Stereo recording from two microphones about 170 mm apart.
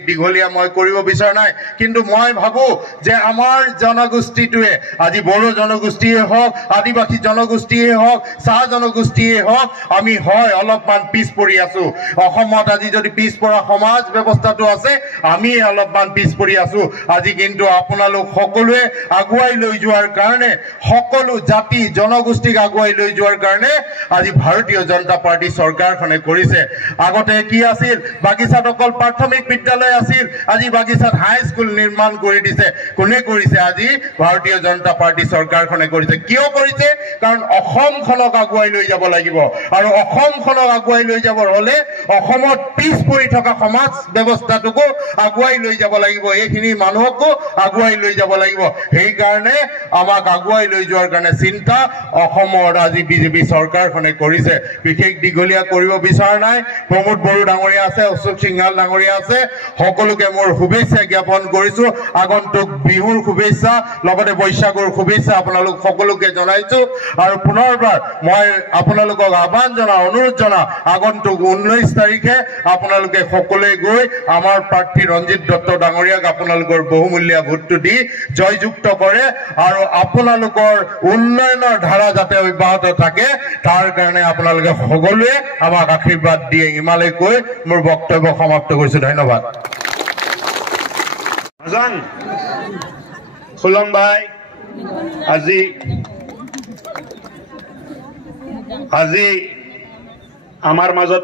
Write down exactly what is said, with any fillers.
দীঘলীয়া মই কৰিব বিচৰা নাই, কিন্তু মই ভাবো যে আমাৰ জনগোষ্ঠীটোৱে আজি বড়ো জনগোষ্ঠীয়ে হওক, আদিবাসী জনগোষ্ঠীয়ে হওক, চাহ জনগোষ্ঠীয়ে হওক, আমি হয় অলপমান পিছ পৰি আছো। অসমত আজি যদি পিছ পৰা সমাজ ব্যৱস্থাটো আছে, আমি অলপমান পিছ পৰি আছো। আজি কিন্তু আপোনালোক সকলোৱে আগুৱাই লৈ যোৱাৰ কাৰণে, সকলো জাতি জনগোষ্ঠীক আগুৱাই লৈ যোৱাৰ কাৰণে আজি ভাৰতীয় জনতা পাৰ্টি চৰকাৰখনে কৰিছে। আগতে কি আছিল, বাগিচাত অকল প্ৰাথমিক বিদ্যালয় আছিল, আজি বাগিচাত হাই স্কুল নিৰ্মাণ কৰি দিছে। কোনে কৰিছে? আজি ভাৰতীয় জনতা পাৰ্টি চৰকাৰখনে কৰিছে। কিয় কৰিছে? কাৰণ অসমখনক আগুৱাই লৈ যাব লাগিব, আৰু অসমখনক আগুৱাই লৈ যাব হলে অসমত পিছ পৰি থকা সমাজ ব্যৱস্থাটোকো আগুৱাই লৈ যাব লাগিব, এইখিনি মানুহকো আগুৱাই লৈ যাব লাগিব। সেইকাৰণে আমাক আগুৱাই লৈ যোৱাৰ কাৰণে চিন্তা অসমৰ আজি বিজেপি চৰকাৰখনে কৰিছে। বিশেষ দীঘলীয়া কৰিব বিচৰা নাই। প্ৰমোদ বড়ো ডাঙৰীয়া আছে, অশোক সিংহাল ডাঙৰীয়া আছে, সকলোকে মোৰ শুভেচ্ছা জ্ঞাপন কৰিছো। আগন্তুক বিহুৰ শুভেচ্ছা, লগতে বৈশাখৰ শুভেচ্ছা আপোনালোক সকলোকে জনাইছো। আৰু পুনৰবাৰ মই আপোনালোকক আহ্বান জনাওঁ, অনুৰোধ জনাওঁ, আগন্তুক ঊনৈশ তাৰিখে আপোনালোকে সকলোৱে গৈ আমাৰ প্ৰাৰ্থী ৰঞ্জিত দত্ত ডাঙৰীয়াক আপোনালোকৰ বহুমূলীয়া ভোটটো দি জয়যুক্ত কৰে, আৰু আপোনালোকৰ উন্নয়নৰ ধাৰা যাতে অব্যাহত থাকে তাৰ কাৰণে আপোনালোকে সকলোৱে আমাক আশীৰ্বাদ দিয়ে। ইমানলৈ কৈ মোৰ বক্তব্য সমাপ্ত কৰিছো। ধন্যবাদ। খুলং ভাই, আজি আজি আমাৰ মাজত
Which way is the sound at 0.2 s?
50° left (ahead or behind).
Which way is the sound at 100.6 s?
25° left (ahead or behind).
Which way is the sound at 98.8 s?
25° left (ahead or behind).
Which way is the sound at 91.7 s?
25° left (ahead or behind).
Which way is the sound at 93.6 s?
25° left (ahead or behind).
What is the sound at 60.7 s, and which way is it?
A man's voice, 45° left (ahead or behind).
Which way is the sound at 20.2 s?
45° left (ahead or behind).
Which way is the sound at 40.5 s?
50° left (ahead or behind).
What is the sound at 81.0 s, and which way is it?
A man's voice, 50° left (ahead or behind).